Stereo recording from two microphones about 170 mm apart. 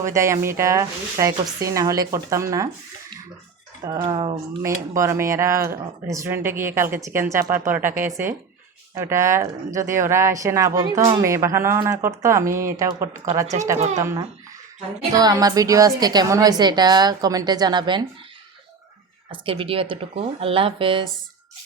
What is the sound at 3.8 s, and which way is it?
A woman's voice, 25° right (ahead or behind).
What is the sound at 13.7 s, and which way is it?
Speech, 40° right (ahead or behind).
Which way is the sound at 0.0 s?
15° right (ahead or behind).